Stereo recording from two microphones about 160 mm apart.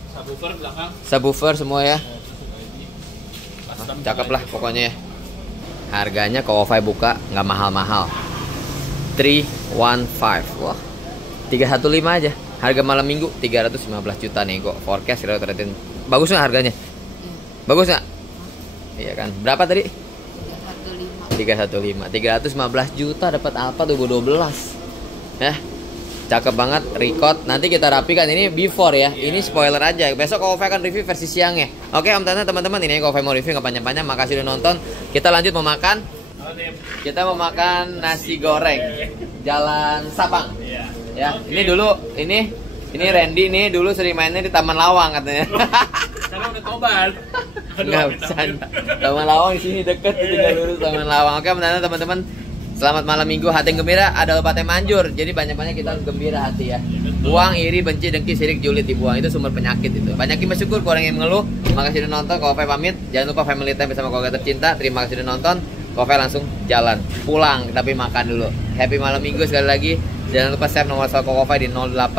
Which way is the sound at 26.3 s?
15° left (ahead or behind).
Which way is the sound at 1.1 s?
15° left (ahead or behind).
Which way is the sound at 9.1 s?
10° left (ahead or behind).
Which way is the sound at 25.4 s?
5° left (ahead or behind).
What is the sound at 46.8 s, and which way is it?
Speech, 20° left (ahead or behind).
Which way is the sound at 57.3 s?
Centre (ahead or behind).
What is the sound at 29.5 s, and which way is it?
Speech, 10° left (ahead or behind).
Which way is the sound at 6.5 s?
15° left (ahead or behind).